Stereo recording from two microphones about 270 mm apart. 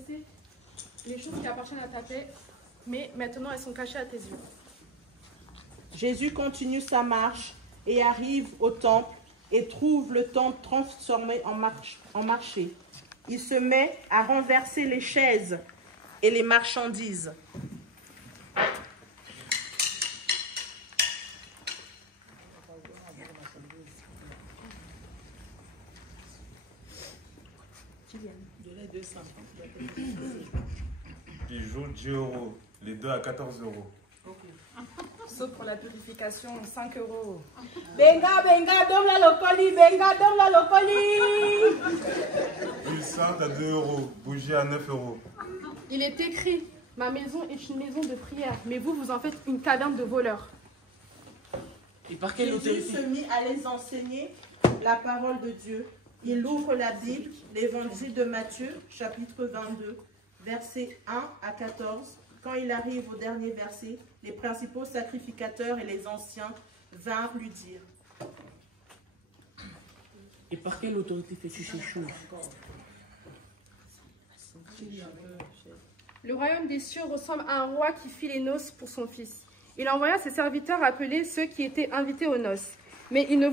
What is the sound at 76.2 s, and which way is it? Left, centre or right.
Speech, left.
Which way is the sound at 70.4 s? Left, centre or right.
Right.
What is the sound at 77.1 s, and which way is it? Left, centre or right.
A woman's voice, centre.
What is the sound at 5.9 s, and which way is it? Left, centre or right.
Speech, right.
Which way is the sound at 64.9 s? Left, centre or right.
Centre.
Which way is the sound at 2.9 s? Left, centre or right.
Centre.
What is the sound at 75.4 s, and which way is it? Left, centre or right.
Dishes, left.